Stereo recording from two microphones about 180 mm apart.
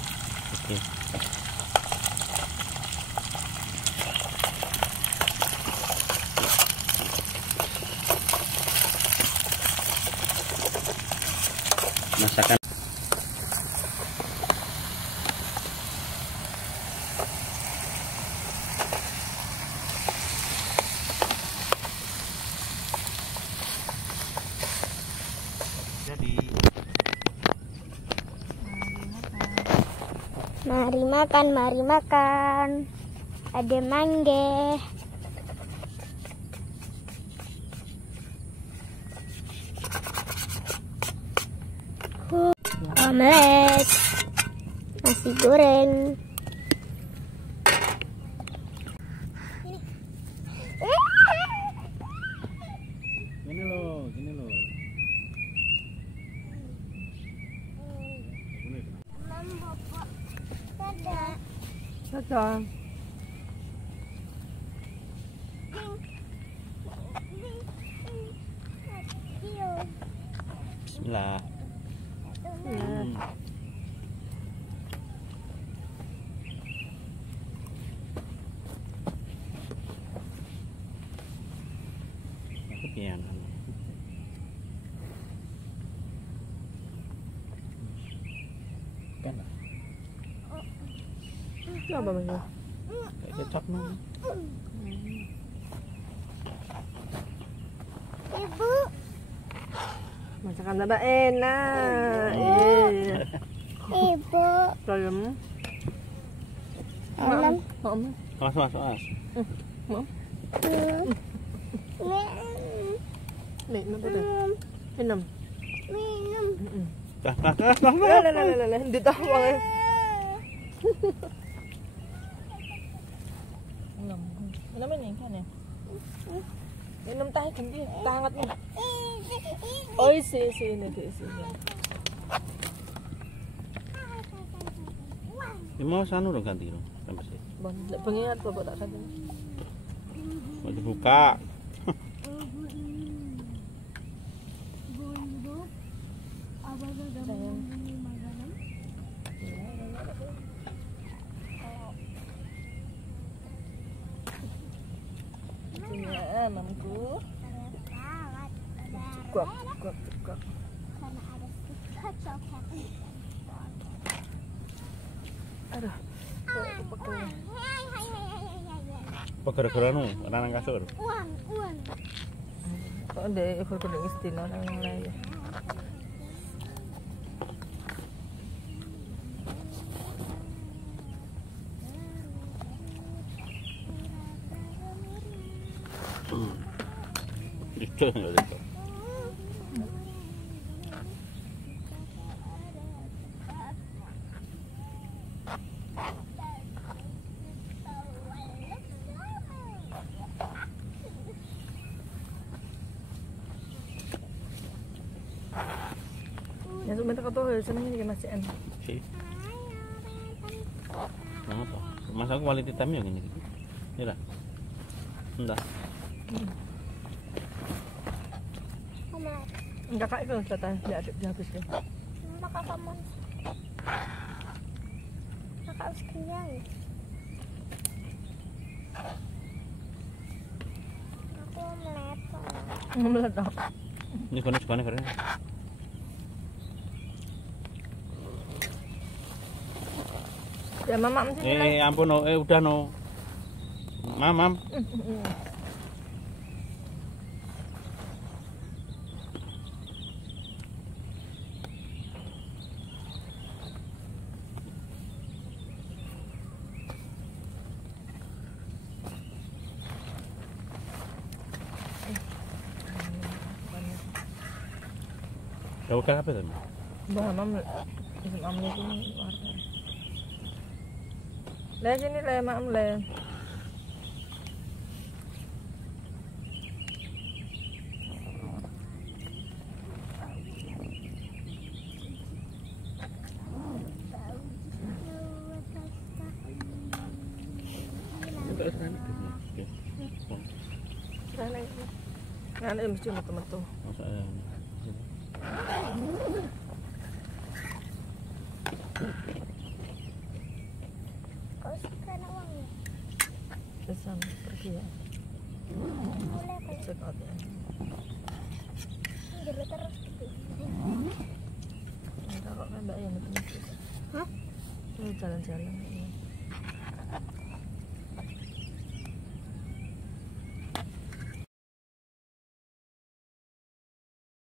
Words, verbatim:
Oke. Masakan jadi mari makan, mari makan. Ada mangga. Omelet, nasi goreng. Gini loh, gini loh. Dadah. Bismillah. Hmm. Kepian. Kan. Coba Mas. Kayak kecap mah. Ibu. Masakan Baba enak. Ibu. Dalam. Dalam. Mau. Kelas kelas kelas. Mau. Nih, nanti dah. Minum. Minum. Dah, dah, dah, dah. Lah, lah, lah, lah, lah. Ditawang ya. Minum. Minum ini kan ya? Minum teh ganti, teh hangat nih. Oh, isi, isi ini, isi. Ini mau sanu dong ganti dong, sampai sih. Bon, pengingat bapak tak ganti. Mau dibuka. Mamku cukup cukup cukup karena ada stiker coklat. Aduh. Peger-geran nang kasur. Uang, uang. Kok ndek ikut-ikut istino nang ngene ya. Itu enggak ada. Ya sebentar kau tahu senangnya juga masih enak. Si. Kenapa? Masa kualitas hitamnya gini? Ya lah. Entah. Enggak kayak itu datang diaduk habis deh. Kakak kamu. Kakak harus kenyang. Aku meletak. Meletak. Ini konek konek keren. Ya mama mesti. Eh ampun no, eh udah no. Mam, mam. Tahu kan apa tadi? Bah, mam, mam ini warna. Le sini le, mam le. Kan ini mesti metu-metu. Masuk kau suka nak uang ya? Pesan pergi ya. Boleh kan? Check out ya. Jadi terus gitu. Enggak kok kan mbak yang metu-metu. Hah? Ini jalan-jalan.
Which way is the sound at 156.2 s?
35° right (ahead or behind).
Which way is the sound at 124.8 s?
35° right (ahead or behind).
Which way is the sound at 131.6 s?
40° right (ahead or behind).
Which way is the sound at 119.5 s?
35° right (ahead or behind).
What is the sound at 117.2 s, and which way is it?
Speech, 40° left (ahead or behind).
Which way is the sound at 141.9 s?
35° left (ahead or behind).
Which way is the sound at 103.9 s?
40° right (ahead or behind).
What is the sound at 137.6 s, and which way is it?
Speech, 25° right (ahead or behind).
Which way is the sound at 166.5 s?
Centre (ahead or behind).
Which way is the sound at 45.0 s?
10° right (ahead or behind).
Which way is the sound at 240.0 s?
30° right (ahead or behind).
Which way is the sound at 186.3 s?
30° left (ahead or behind).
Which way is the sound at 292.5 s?
Centre (ahead or behind).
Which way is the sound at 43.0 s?
10° right (ahead or behind).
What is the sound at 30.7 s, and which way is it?
Speech, 20° left (ahead or behind).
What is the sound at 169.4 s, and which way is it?
Speech, 35° left (ahead or behind).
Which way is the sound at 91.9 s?
5° right (ahead or behind).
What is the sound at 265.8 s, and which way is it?
Speech, 35° left (ahead or behind).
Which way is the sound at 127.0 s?
25° right (ahead or behind).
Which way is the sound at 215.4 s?
35° left (ahead or behind).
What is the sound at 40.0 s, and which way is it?
Rub, 15° left (ahead or behind).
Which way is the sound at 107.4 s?
30° right (ahead or behind).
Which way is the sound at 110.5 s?
50° right (ahead or behind).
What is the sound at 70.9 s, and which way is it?
Speech, 40° left (ahead or behind).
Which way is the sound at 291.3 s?
5° right (ahead or behind).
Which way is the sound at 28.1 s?
20° right (ahead or behind).